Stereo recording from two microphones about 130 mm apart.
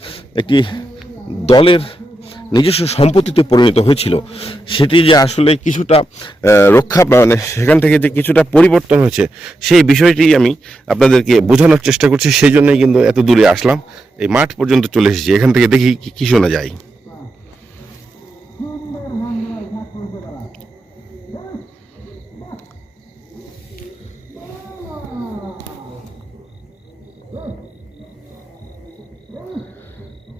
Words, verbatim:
একটি দলের নিজস্ব সম্পত্তিতে পরিণত হয়েছিল, সেটি যে আসলে কিছুটা রক্ষা মানে সেখান থেকে যে কিছুটা পরিবর্তন হয়েছে সেই বিষয়টি আমি আপনাদেরকে বোঝানোর চেষ্টা করছি। সেই জন্যই কিন্তু এত দূরে আসলাম, এই মাঠ পর্যন্ত চলে এসেছি। এখান থেকে দেখি কি শোনা যায়।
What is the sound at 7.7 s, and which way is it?
A man's voice, 10° left (ahead or behind).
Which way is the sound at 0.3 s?
40° left (ahead or behind).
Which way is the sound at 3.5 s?
40° left (ahead or behind).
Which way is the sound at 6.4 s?
20° left (ahead or behind).